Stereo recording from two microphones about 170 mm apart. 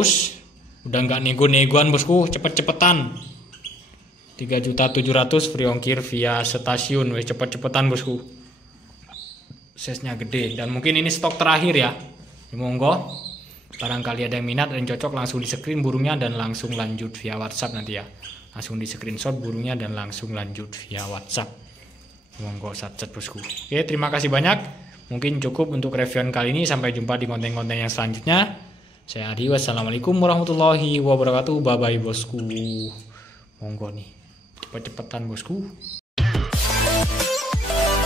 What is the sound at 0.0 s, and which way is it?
A man's voice, 45° left (ahead or behind).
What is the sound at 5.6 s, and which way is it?
Speech, 25° left (ahead or behind).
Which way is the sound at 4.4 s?
60° left (ahead or behind).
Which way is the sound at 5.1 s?
35° left (ahead or behind).